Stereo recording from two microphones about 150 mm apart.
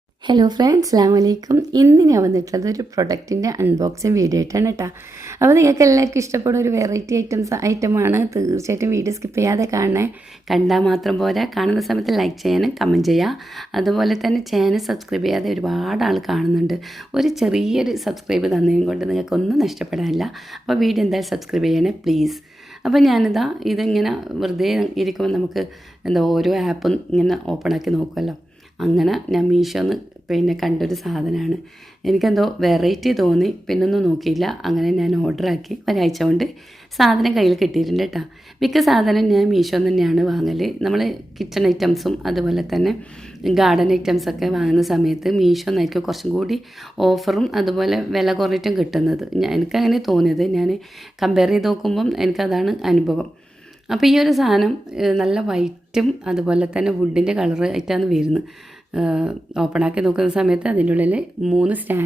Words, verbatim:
Hello friends, അസ്സലാമു അലൈക്കും. ഇന്ന് ഞാൻ വന്നിട്ടുള്ളത് ഒരു പ്രൊഡക്റ്റിൻ്റെ അൺബോക്സിങ് വീഡിയോ ആയിട്ടാണ് കേട്ടോ. അപ്പോൾ നിങ്ങൾക്ക് എല്ലാവർക്കും ഇഷ്ടപ്പെടുന്ന ഒരു വെറൈറ്റി ഐറ്റംസ് ഐറ്റമാണ്. തീർച്ചയായിട്ടും വീഡിയോ സ്കിപ്പ് ചെയ്യാതെ കാണണേ. കണ്ടാൽ മാത്രം പോരാ, കാണുന്ന സമയത്ത് ലൈക്ക് ചെയ്യാനും കമൻറ്റ് ചെയ്യുക. അതുപോലെ തന്നെ ചാനൽ സബ്സ്ക്രൈബ് ചെയ്യാതെ ഒരുപാട് ആൾ കാണുന്നുണ്ട്. ഒരു ചെറിയൊരു സബ്സ്ക്രൈബ് തന്നതിനും കൊണ്ട് നിങ്ങൾക്കൊന്നും നഷ്ടപ്പെടാനില്ല. അപ്പോൾ വീഡിയോ എന്തായാലും സബ്സ്ക്രൈബ് ചെയ്യണേ പ്ലീസ്. അപ്പോൾ ഞാനിതാ ഇതിങ്ങനെ വെറുതെ ഇരിക്കുമ്പോൾ നമുക്ക് എന്താ ഓരോ ആപ്പും ഇങ്ങനെ ഓപ്പണാക്കി നോക്കുമല്ലോ. അങ്ങനെ ഞാൻ മീഷോന്ന് പിന്നെ കണ്ടൊരു സാധനമാണ്. എനിക്കെന്തോ വെറൈറ്റി തോന്നി, പിന്നെ ഒന്നും നോക്കിയില്ല. അങ്ങനെ ഞാൻ ഓർഡറാക്കി. ഒരാഴ്ച കൊണ്ട് സാധനം കയ്യിൽ കിട്ടിയിട്ടുണ്ട് കേട്ടോ. മിക്ക സാധനം ഞാൻ മീഷോന്ന് തന്നെയാണ് വാങ്ങൽ. നമ്മൾ കിച്ചൺ ഐറ്റംസും അതുപോലെ തന്നെ ഗാർഡൻ ഐറ്റംസൊക്കെ വാങ്ങുന്ന സമയത്ത് മീഷോന്നായിരിക്കും കുറച്ചും കൂടി ഓഫറും അതുപോലെ വില കുറഞ്ഞിട്ടും കിട്ടുന്നത്. എനിക്കങ്ങനെ തോന്നിയത്. ഞാൻ കമ്പയർ ചെയ്ത് നോക്കുമ്പം എനിക്കതാണ് അനുഭവം. അപ്പോൾ ഈ ഒരു സാധനം നല്ല വൈറ്റും അതുപോലെ തന്നെ വുഡിൻ്റെ കളർ ആയിട്ടാണ് വരുന്നത്. ഓപ്പണാക്കി നോക്കുന്ന സമയത്ത് അതിൻ്റെ ഉള്ളിൽ മൂന്ന് സ്റ്റാൻഡ്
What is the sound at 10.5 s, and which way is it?
A woman's voice, centre (ahead or behind).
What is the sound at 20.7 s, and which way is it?
Speech, centre (ahead or behind).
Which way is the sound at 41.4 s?
Centre (ahead or behind).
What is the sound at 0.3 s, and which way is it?
A woman's voice, 30° right (ahead or behind).